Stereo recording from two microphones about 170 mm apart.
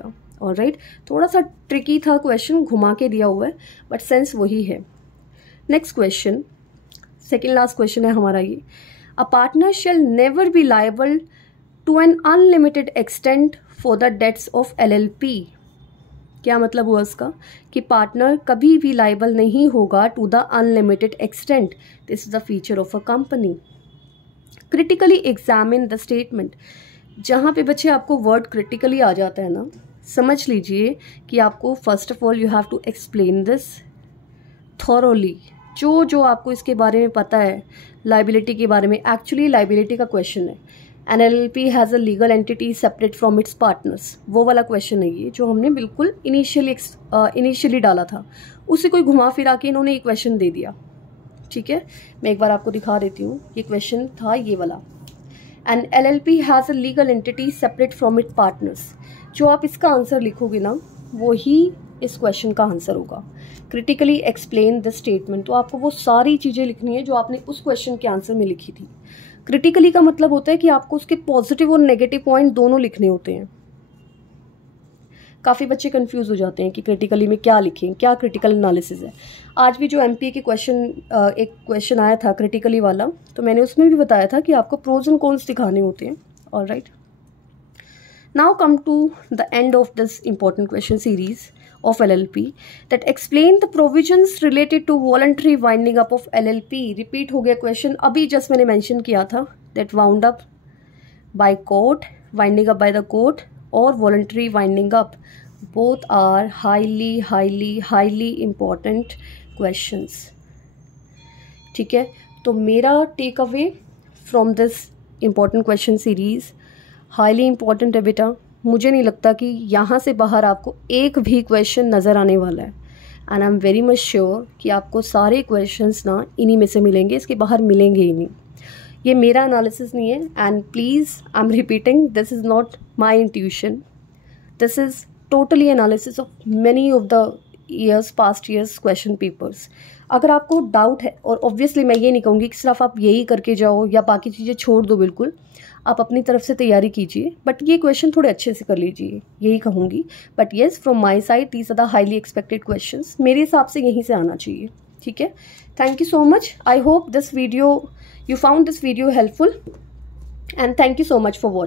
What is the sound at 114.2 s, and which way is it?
A woman's voice, 50° left (ahead or behind).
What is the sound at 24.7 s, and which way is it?
A woman's voice, 60° left (ahead or behind).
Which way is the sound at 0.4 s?
60° left (ahead or behind).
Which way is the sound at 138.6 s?
55° left (ahead or behind).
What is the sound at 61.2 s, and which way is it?
A woman's voice, 35° left (ahead or behind).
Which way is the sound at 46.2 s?
60° left (ahead or behind).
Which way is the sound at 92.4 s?
65° left (ahead or behind).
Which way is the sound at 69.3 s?
50° left (ahead or behind).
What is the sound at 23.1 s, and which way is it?
A woman's voice, 65° left (ahead or behind).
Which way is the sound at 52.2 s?
45° left (ahead or behind).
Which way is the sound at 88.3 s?
65° left (ahead or behind).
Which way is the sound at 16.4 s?
65° left (ahead or behind).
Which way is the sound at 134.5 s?
55° left (ahead or behind).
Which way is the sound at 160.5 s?
45° left (ahead or behind).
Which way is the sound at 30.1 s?
65° left (ahead or behind).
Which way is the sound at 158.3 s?
65° left (ahead or behind).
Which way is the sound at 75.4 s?
50° left (ahead or behind).